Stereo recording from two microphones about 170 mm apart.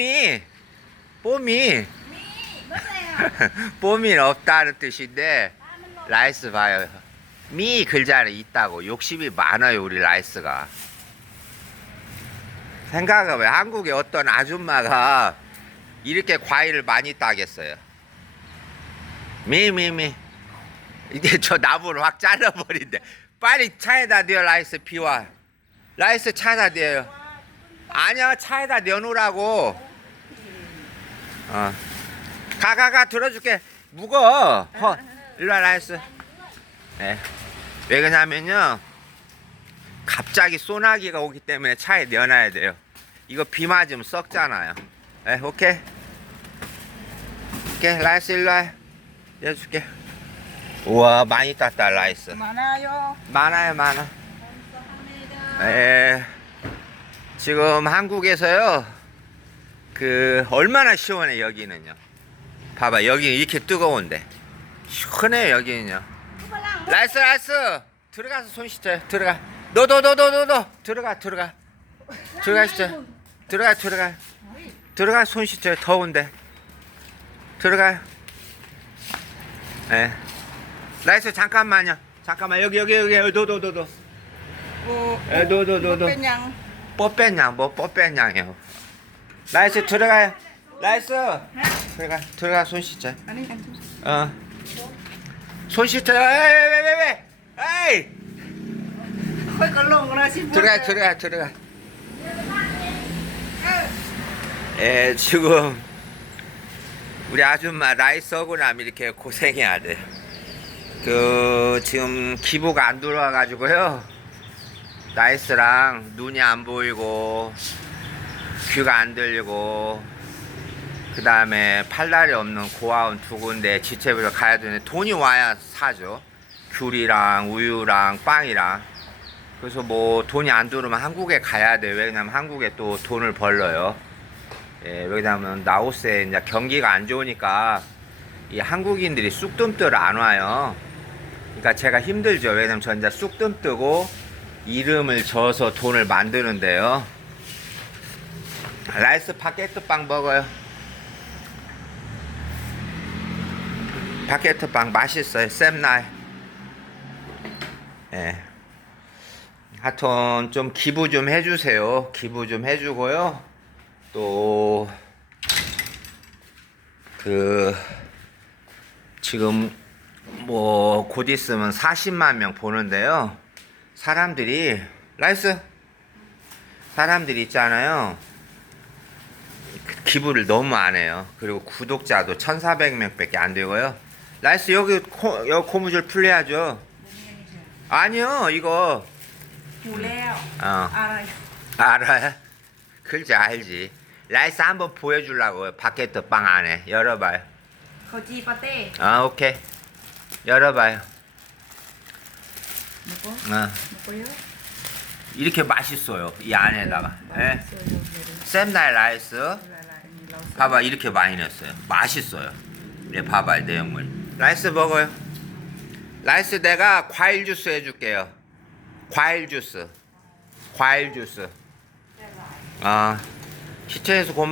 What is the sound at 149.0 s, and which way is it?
Speech, 20° right (ahead or behind).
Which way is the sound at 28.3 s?
10° right (ahead or behind).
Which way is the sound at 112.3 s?
5° right (ahead or behind).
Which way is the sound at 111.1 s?
10° left (ahead or behind).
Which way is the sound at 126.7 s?
10° right (ahead or behind).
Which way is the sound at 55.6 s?
15° right (ahead or behind).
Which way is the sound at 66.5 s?
5° right (ahead or behind).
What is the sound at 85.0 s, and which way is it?
Speech, 50° right (ahead or behind).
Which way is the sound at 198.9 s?
5° right (ahead or behind).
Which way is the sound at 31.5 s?
5° left (ahead or behind).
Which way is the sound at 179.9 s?
10° right (ahead or behind).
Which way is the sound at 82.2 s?
25° right (ahead or behind).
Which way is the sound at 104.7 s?
10° right (ahead or behind).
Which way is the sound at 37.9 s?
Centre (ahead or behind).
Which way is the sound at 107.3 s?
10° right (ahead or behind).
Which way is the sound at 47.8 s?
20° right (ahead or behind).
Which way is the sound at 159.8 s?
25° right (ahead or behind).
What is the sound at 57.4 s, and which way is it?
Speech, 15° right (ahead or behind).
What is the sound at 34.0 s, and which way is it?
Speech, 25° right (ahead or behind).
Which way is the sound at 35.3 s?
5° right (ahead or behind).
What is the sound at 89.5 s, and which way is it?
Speech, 20° right (ahead or behind).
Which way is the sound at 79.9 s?
15° right (ahead or behind).